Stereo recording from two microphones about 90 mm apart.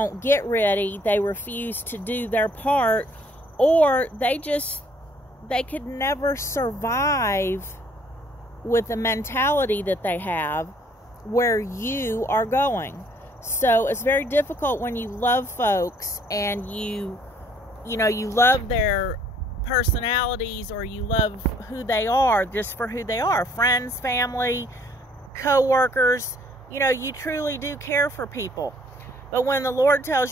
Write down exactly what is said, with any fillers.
don't get ready, they refuse to do their part, or they just, they could never survive with the mentality that they have where you are going. So it's very difficult when you love folks and you, you know, you love their personalities, or you love who they are just for who they are. Friends, family, co-workers, you know, you truly do care for people. But when the Lord tells you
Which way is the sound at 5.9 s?
30° left (ahead or behind).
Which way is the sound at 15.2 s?
25° left (ahead or behind).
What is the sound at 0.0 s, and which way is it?
Speech, 25° left (ahead or behind).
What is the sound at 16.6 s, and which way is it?
Speech, 15° left (ahead or behind).